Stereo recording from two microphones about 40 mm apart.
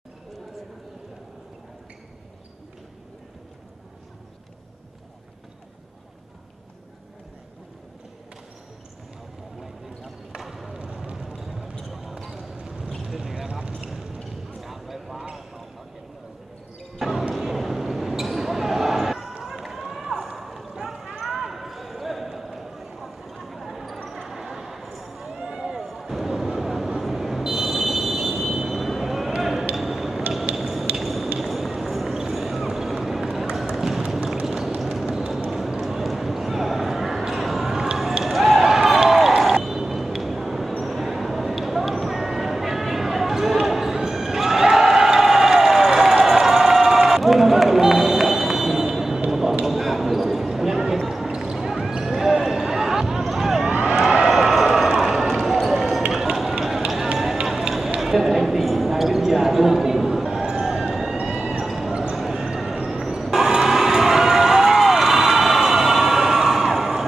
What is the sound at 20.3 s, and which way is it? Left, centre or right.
Clip-clop, centre.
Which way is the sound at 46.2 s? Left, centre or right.
Centre.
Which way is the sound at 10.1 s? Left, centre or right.
Centre.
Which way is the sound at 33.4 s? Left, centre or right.
Centre.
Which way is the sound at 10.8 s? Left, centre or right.
Right.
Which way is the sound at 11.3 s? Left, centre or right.
Centre.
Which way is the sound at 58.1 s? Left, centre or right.
Centre.